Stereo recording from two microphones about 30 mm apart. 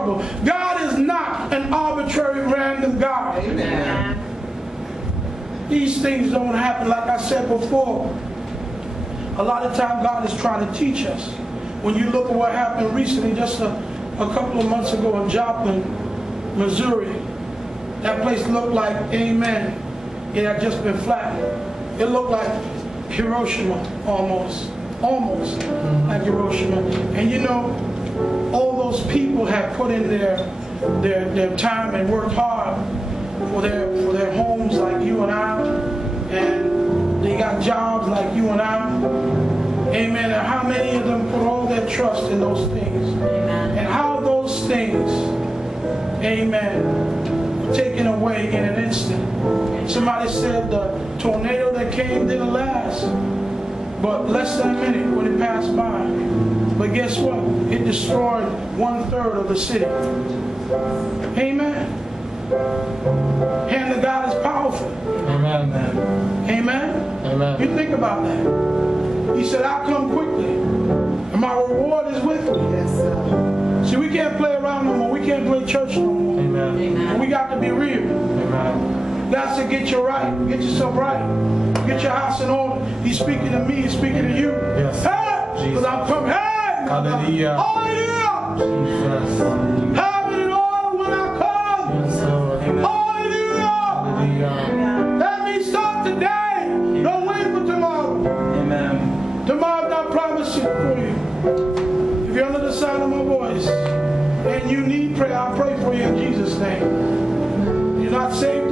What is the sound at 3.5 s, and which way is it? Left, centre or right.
Speech, centre.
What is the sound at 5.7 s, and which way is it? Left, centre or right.
A man's voice, right.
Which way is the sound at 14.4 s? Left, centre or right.
Centre.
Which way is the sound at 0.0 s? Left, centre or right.
Right.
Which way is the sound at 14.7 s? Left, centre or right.
Right.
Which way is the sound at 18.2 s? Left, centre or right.
Right.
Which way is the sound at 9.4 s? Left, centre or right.
Centre.